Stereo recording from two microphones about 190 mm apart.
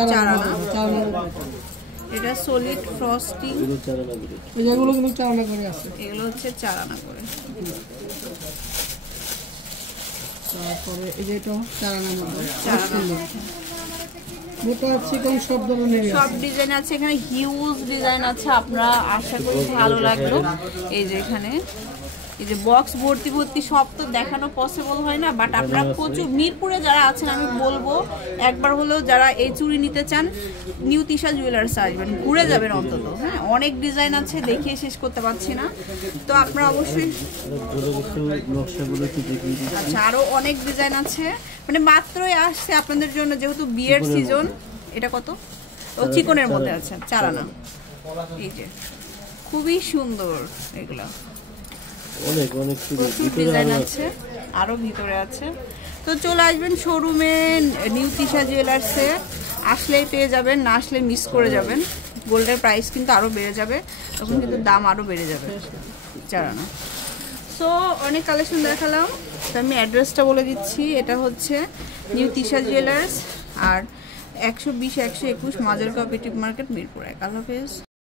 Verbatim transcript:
চার আনা, এটা সলিড ফ্রস্টিং, এগুলো কিন্তু চার আনা করে আছে, এগুলো হচ্ছে চার আনা করে। তারপরে এই যে এটা চার আনা মধ্যে চার আনা মোটা চিকন সব ধরনের সব ডিজাইন আছে, এখানে হিউজ ডিজাইন আছে, আপনারা আশা করি ভালো লাগলো। এই যে এখানে এই যে বক্স ভর্তি ভর্তি সব তো দেখানো পসিবল হয় না, বাট আপনারা প্রচুর মিরপুরে যারা আছেন আমি বলবো একবার হলেও যারা এই চুড়ি নিতে চান নিউ তিশা জুয়েলার্স আসবেন, ঘুরে যাবেন অন্তত। হ্যাঁ, অনেক ডিজাইন আছে, দেখিয়ে শেষ করতে পারছি না, তো আপনারা অবশ্যই আচ্ছা আরো অনেক ডিজাইন আছে, মানে মাত্রই আসছে আপনাদের জন্য যেহেতু বিয়ের সিজন। এটা কত? ও চিকনের মধ্যে আছে, চার আনা। এই যে খুবই সুন্দর, এগুলা অনেক অনেক ডিজাইন আছে, আরো ভিতরে আছে। তো চলে আসবেন শোরুমে নিউ তিশা জুয়েলার্সে, আসলেই পেয়ে যাবেন, না আসলে মিস করে যাবেন। গোল্ডের প্রাইস কিন্তু আরো বেড়ে যাবে, তখন কিন্তু দাম আরো বেড়ে যাবে। চার আনা। সো অনেক কালেকশন দেখালাম, তো আমি অ্যাড্রেসটা বলে দিচ্ছি। এটা হচ্ছে নিউ তিশা জুয়েলার্স, আর একশো বিশ একশো একুশ মাজার কোঅপারেটিভ মার্কেট, মিরপুর এক। আল্লাহ হাফেজ।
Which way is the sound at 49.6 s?
50° left (ahead or behind).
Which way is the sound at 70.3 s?
45° left (ahead or behind).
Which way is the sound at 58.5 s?
50° left (ahead or behind).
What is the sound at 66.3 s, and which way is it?
Speech, 50° left (ahead or behind).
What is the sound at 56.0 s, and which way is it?
Speech, 55° left (ahead or behind).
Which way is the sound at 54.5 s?
40° left (ahead or behind).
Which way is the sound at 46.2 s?
60° left (ahead or behind).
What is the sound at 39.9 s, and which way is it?
Speech, 50° left (ahead or behind).